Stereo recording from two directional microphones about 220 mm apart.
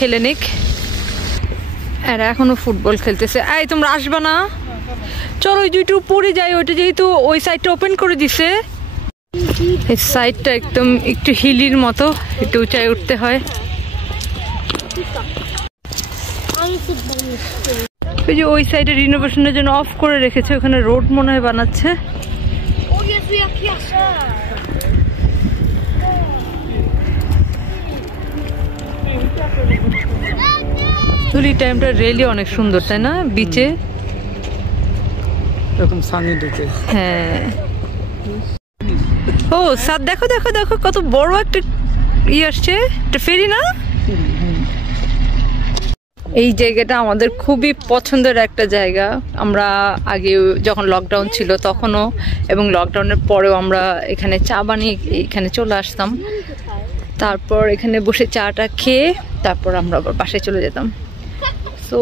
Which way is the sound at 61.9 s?
Centre (ahead or behind).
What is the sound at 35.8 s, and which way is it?
Speech, 20° left (ahead or behind).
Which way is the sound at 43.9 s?
45° right (ahead or behind).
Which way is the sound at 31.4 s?
Centre (ahead or behind).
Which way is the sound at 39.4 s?
5° left (ahead or behind).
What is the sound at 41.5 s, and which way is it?
Speech, 5° left (ahead or behind).